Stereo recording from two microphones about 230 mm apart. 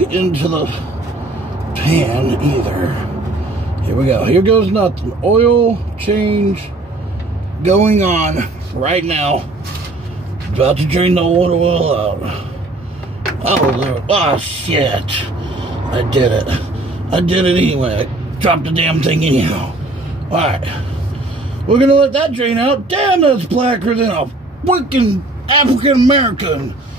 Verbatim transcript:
into the pan either. Here we go. Here goes nothing. Oil change going on right now. About to drain the water oil out. Oh, there. Oh, shit. I did it. I did it anyway. I dropped the damn thing anyhow. Alright. We're gonna let that drain out. Damn, that's blacker than a freaking African American.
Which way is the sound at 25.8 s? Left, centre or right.
Right.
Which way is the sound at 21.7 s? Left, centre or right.
Right.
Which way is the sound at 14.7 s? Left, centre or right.
Right.